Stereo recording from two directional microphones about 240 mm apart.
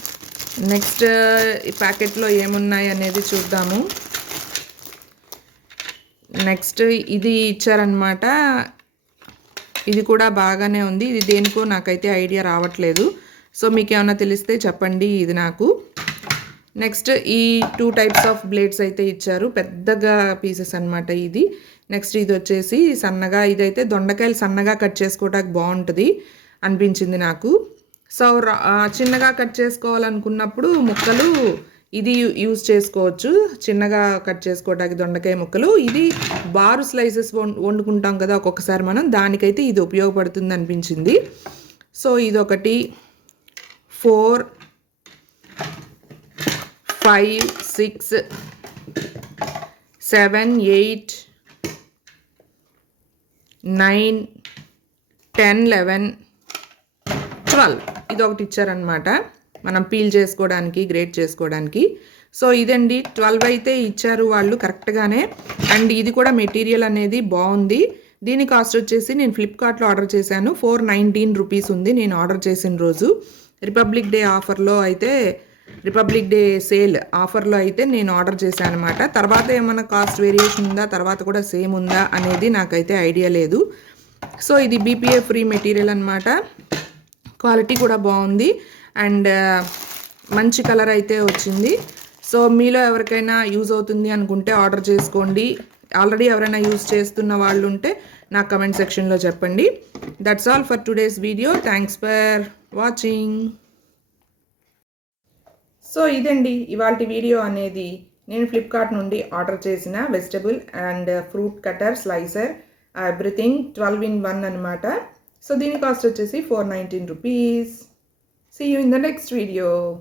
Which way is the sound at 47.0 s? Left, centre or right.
Right.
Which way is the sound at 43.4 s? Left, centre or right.
Right.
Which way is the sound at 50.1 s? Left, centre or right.
Right.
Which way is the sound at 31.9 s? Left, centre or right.
Right.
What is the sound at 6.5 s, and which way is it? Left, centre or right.
Speech, right.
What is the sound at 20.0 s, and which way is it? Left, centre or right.
A woman's voice, right.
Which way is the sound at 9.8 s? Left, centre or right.
Right.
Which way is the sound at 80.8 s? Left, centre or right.
Right.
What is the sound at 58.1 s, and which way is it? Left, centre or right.
Speech, right.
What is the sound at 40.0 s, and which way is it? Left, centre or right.
Speech, right.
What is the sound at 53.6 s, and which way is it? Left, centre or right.
Speech, right.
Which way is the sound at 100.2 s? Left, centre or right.
Right.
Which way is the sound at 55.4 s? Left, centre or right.
Right.